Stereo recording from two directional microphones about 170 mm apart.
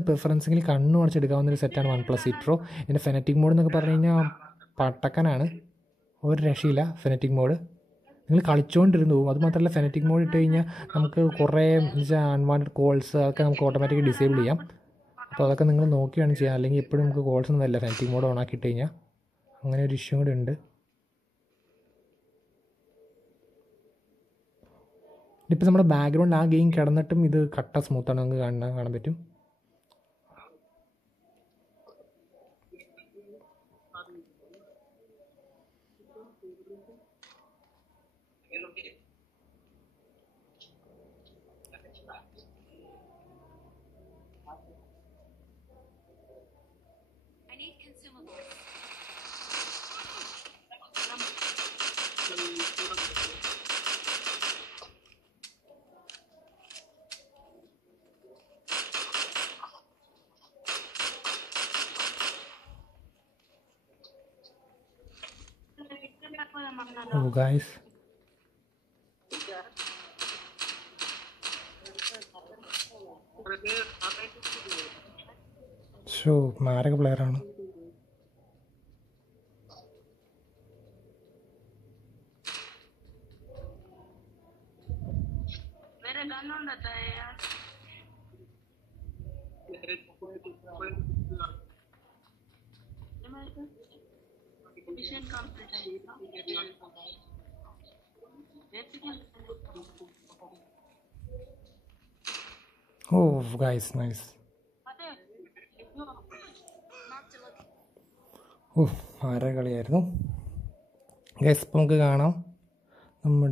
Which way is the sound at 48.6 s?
10° right (ahead or behind).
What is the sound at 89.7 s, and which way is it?
Telephone, 20° left (ahead or behind).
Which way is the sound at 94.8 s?
20° left (ahead or behind).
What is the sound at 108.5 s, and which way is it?
Speech, 5° right (ahead or behind).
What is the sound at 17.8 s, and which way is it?
Speech, 20° left (ahead or behind).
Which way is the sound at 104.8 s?
20° left (ahead or behind).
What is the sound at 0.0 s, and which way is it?
Speech, centre (ahead or behind).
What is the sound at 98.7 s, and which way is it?
Speech, 20° left (ahead or behind).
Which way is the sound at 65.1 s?
20° left (ahead or behind).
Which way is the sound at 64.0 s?
20° left (ahead or behind).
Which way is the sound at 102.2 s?
20° left (ahead or behind).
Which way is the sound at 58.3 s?
20° left (ahead or behind).